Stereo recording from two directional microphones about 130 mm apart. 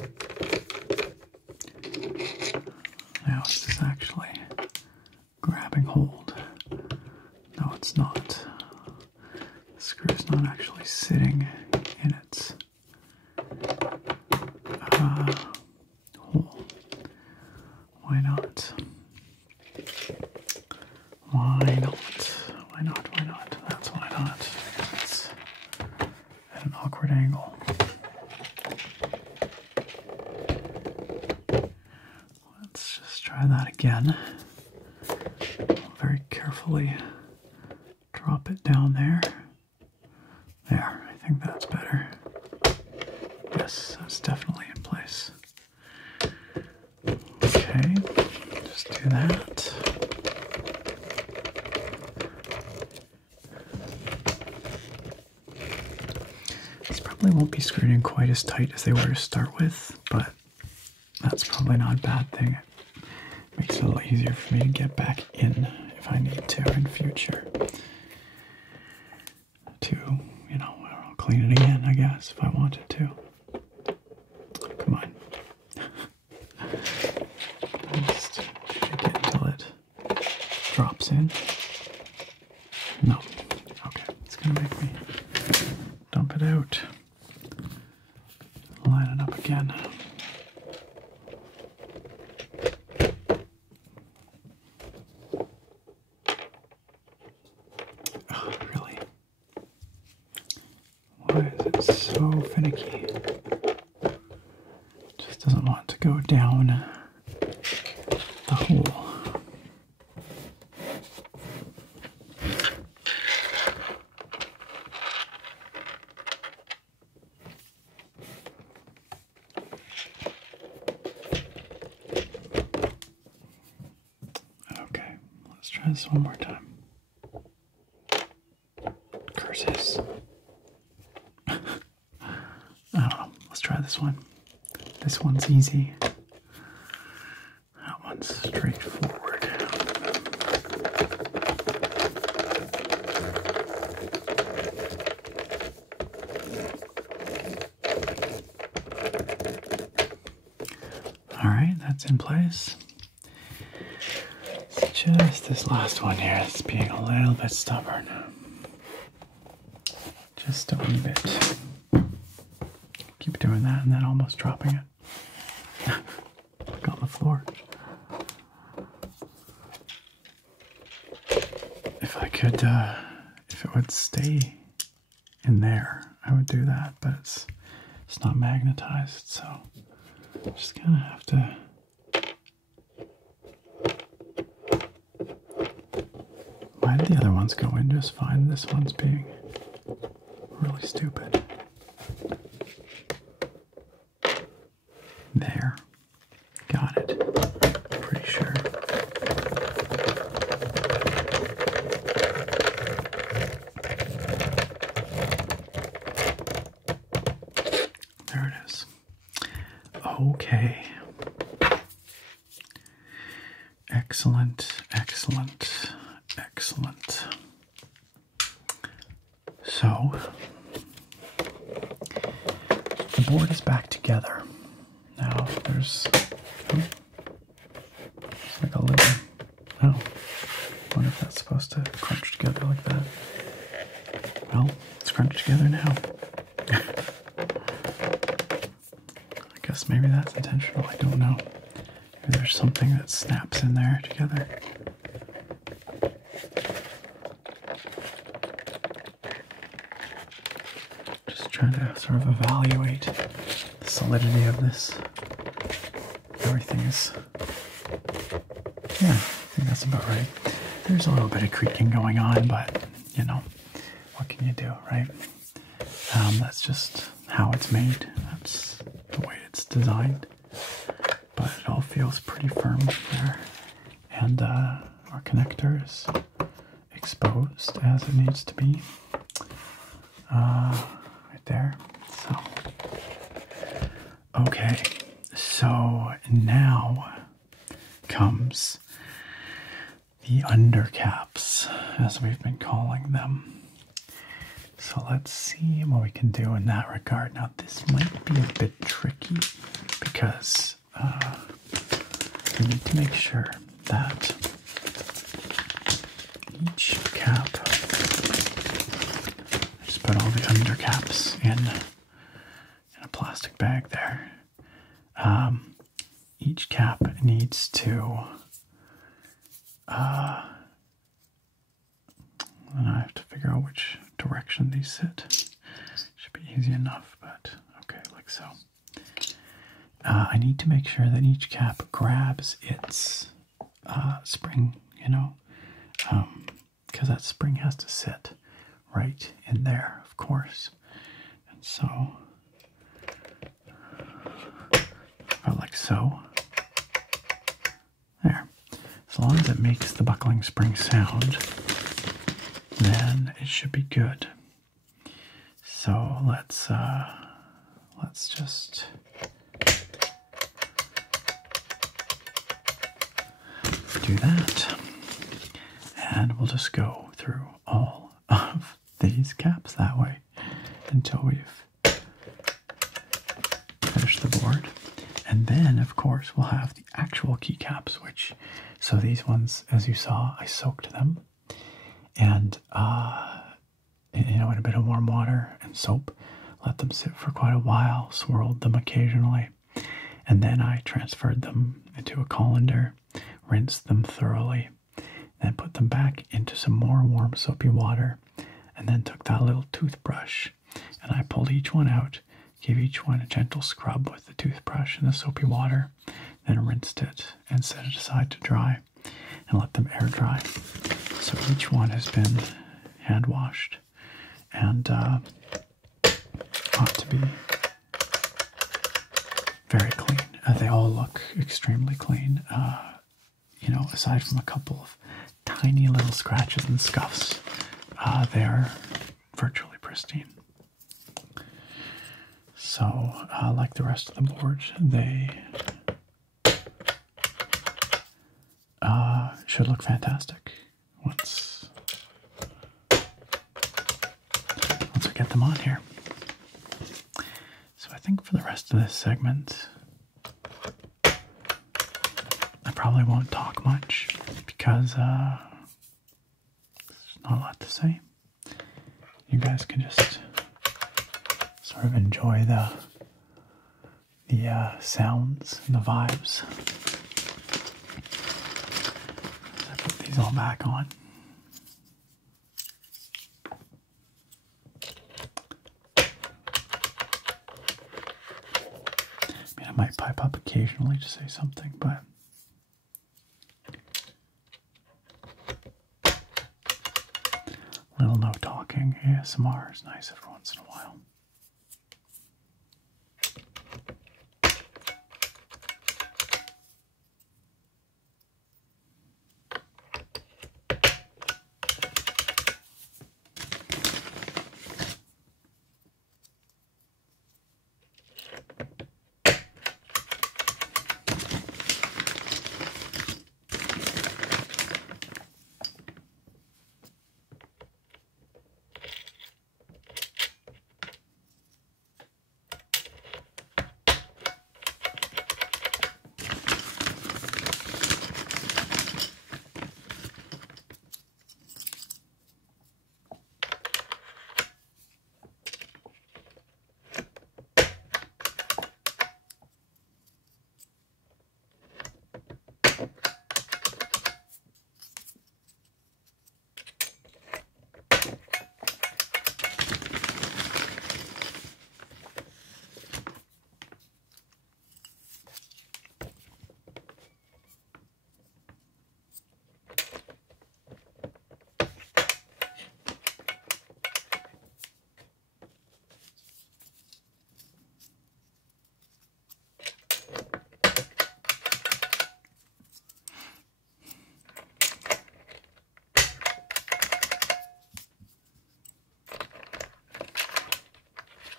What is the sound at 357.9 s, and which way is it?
Speech, 30° right (ahead or behind).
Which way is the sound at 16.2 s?
35° left (ahead or behind).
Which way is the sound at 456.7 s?
15° right (ahead or behind).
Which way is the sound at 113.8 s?
50° right (ahead or behind).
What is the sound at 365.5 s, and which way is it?
Whispering, 5° right (ahead or behind).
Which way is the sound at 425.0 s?
25° left (ahead or behind).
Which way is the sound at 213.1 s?
5° left (ahead or behind).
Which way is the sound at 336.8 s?
40° right (ahead or behind).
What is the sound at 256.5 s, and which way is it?
Speech, 20° right (ahead or behind).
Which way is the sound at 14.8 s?
15° left (ahead or behind).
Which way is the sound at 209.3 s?
Centre (ahead or behind).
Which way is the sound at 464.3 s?
20° right (ahead or behind).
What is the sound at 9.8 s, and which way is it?
Whispering, 25° left (ahead or behind).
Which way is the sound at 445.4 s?
Centre (ahead or behind).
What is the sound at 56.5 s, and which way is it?
Whispering, 25° right (ahead or behind).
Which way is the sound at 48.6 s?
5° right (ahead or behind).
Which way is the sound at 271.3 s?
10° right (ahead or behind).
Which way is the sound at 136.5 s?
10° right (ahead or behind).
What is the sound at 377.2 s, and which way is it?
Speech, centre (ahead or behind).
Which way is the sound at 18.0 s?
25° left (ahead or behind).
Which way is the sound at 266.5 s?
25° right (ahead or behind).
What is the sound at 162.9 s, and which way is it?
Speech, 10° right (ahead or behind).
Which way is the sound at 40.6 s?
25° left (ahead or behind).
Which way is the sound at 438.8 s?
30° right (ahead or behind).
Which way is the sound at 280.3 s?
20° right (ahead or behind).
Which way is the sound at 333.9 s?
30° right (ahead or behind).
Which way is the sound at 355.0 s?
15° right (ahead or behind).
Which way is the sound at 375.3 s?
15° left (ahead or behind).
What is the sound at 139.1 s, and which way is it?
Beatboxing, 25° right (ahead or behind).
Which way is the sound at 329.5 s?
20° right (ahead or behind).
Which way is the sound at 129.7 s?
70° right (ahead or behind).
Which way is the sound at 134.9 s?
25° right (ahead or behind).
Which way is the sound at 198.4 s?
Centre (ahead or behind).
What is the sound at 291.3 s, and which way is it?
Speech, 40° right (ahead or behind).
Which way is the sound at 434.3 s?
50° right (ahead or behind).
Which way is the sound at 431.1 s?
30° right (ahead or behind).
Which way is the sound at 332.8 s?
60° right (ahead or behind).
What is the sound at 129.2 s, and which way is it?
Whispering, 80° right.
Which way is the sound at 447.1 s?
20° right (ahead or behind).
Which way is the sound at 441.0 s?
50° right (ahead or behind).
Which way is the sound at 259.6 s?
20° right (ahead or behind).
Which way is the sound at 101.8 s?
60° right (ahead or behind).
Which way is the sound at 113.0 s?
35° right (ahead or behind).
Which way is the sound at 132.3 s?
25° right (ahead or behind).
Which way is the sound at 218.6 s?
15° left (ahead or behind).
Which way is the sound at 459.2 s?
50° right (ahead or behind).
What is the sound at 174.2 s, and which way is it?
Speech, 15° right (ahead or behind).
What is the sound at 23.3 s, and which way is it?
Whispering, 20° left (ahead or behind).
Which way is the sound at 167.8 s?
30° right (ahead or behind).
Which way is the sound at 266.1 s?
10° right (ahead or behind).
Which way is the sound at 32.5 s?
15° left (ahead or behind).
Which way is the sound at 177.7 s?
35° right (ahead or behind).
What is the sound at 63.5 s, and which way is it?
Speech, 50° right (ahead or behind).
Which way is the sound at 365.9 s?
15° right (ahead or behind).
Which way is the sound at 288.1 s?
Centre (ahead or behind).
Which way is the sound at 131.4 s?
50° right (ahead or behind).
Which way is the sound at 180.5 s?
55° right (ahead or behind).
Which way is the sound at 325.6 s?
5° right (ahead or behind).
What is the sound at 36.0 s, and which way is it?
Whispering, 25° left (ahead or behind).